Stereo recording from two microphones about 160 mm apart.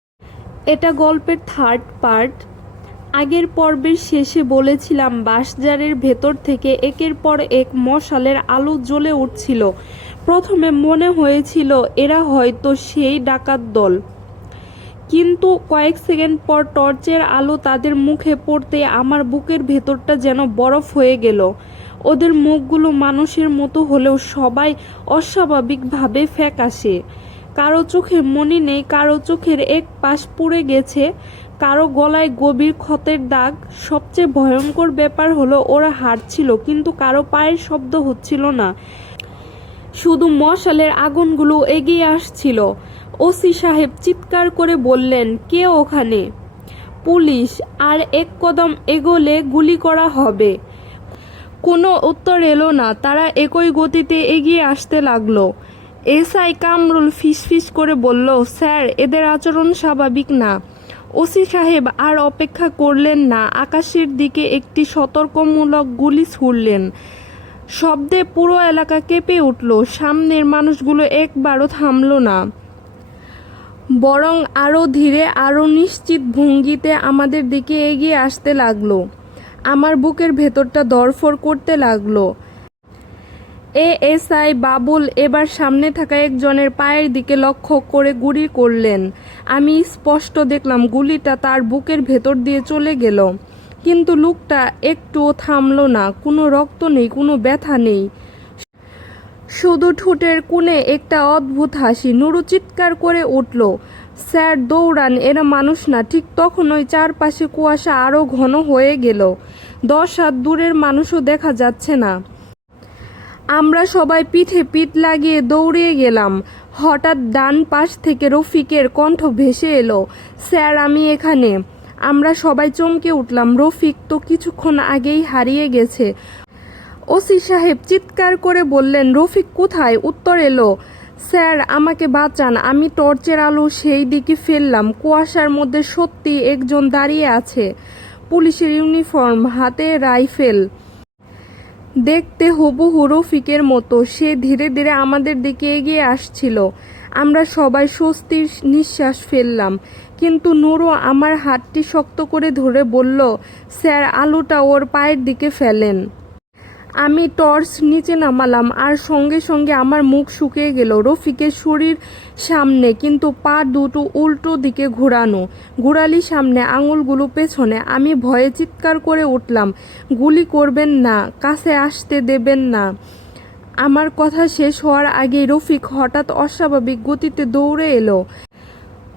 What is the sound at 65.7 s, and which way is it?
Speech, 45° left (ahead or behind).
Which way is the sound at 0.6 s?
35° left (ahead or behind).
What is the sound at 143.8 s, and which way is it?
Speech, 25° left (ahead or behind).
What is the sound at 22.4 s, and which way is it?
A woman's voice, 45° left (ahead or behind).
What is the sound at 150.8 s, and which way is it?
Speech, 25° left (ahead or behind).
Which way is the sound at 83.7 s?
30° left (ahead or behind).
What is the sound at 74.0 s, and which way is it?
A woman's voice, 30° left (ahead or behind).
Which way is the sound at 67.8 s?
45° left (ahead or behind).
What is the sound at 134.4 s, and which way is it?
Speech, 25° left (ahead or behind).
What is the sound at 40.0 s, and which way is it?
A woman's voice, 35° left (ahead or behind).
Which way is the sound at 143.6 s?
40° left (ahead or behind).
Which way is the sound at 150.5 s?
40° left (ahead or behind).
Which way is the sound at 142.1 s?
25° left (ahead or behind).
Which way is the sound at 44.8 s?
35° left (ahead or behind).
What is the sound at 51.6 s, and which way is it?
Speech, 40° left (ahead or behind).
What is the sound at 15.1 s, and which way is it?
Speech, 40° left (ahead or behind).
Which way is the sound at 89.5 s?
30° left (ahead or behind).